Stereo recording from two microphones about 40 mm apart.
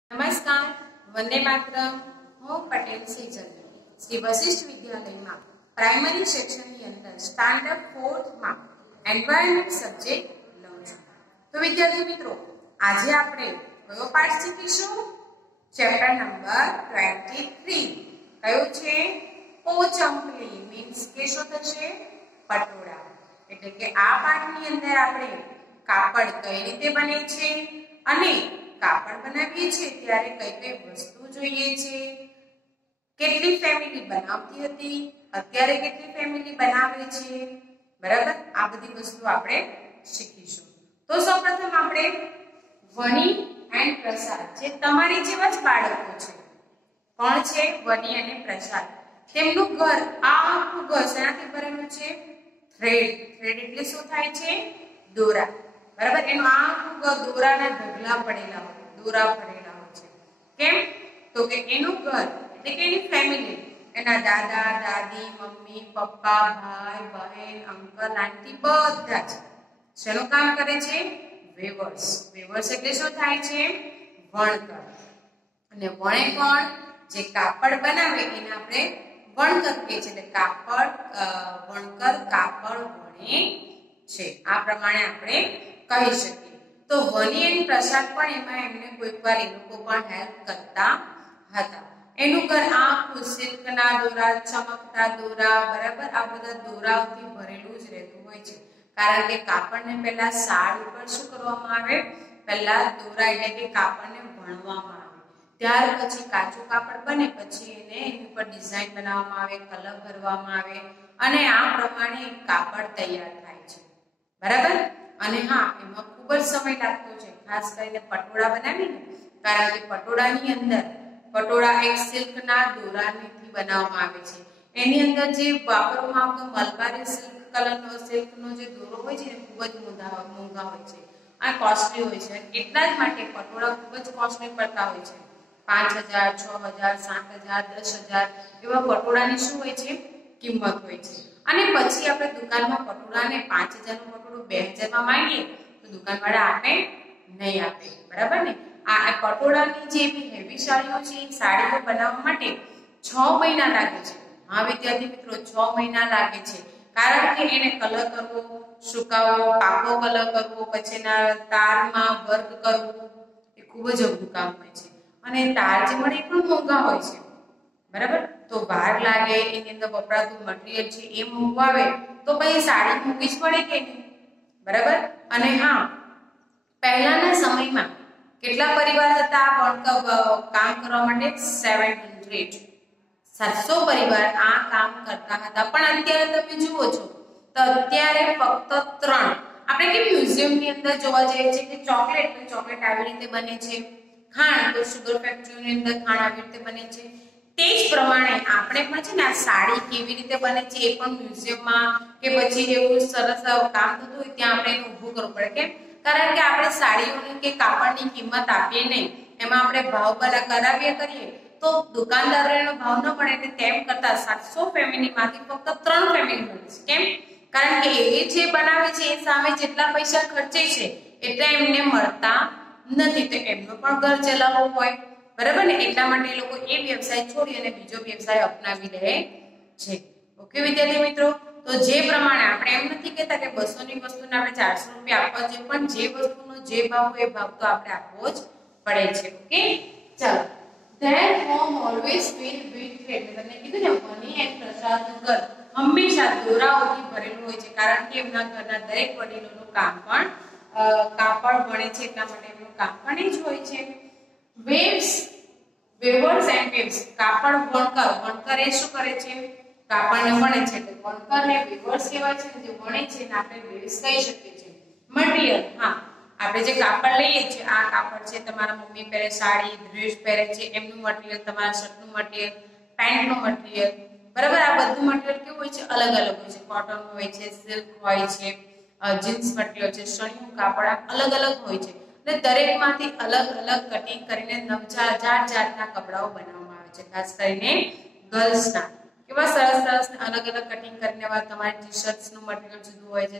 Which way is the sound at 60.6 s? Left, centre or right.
Centre.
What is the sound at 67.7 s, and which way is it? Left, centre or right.
A woman's voice, centre.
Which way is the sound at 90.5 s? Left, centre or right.
Centre.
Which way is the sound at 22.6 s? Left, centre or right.
Centre.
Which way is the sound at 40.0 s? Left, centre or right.
Centre.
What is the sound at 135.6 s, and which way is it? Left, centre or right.
A woman's voice, centre.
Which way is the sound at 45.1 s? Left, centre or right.
Centre.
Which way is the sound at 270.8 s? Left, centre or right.
Centre.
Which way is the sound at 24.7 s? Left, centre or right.
Centre.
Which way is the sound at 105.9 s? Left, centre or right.
Centre.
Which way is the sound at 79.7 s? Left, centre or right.
Centre.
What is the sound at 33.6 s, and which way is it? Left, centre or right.
A woman's voice, centre.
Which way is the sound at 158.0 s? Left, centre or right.
Centre.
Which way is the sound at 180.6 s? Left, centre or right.
Centre.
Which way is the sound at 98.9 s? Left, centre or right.
Centre.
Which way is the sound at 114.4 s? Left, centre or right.
Centre.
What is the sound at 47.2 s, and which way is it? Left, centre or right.
A man's voice, centre.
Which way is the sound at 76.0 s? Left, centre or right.
Centre.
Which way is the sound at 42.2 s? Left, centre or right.
Centre.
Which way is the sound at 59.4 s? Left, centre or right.
Centre.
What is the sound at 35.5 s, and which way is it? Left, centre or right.
A woman's voice, centre.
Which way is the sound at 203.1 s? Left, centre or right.
Centre.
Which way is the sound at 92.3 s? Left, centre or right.
Centre.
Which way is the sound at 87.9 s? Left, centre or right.
Centre.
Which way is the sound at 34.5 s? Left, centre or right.
Centre.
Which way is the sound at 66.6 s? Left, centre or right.
Centre.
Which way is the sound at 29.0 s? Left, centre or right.
Centre.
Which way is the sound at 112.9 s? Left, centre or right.
Centre.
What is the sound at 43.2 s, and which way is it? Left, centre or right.
A woman's voice, centre.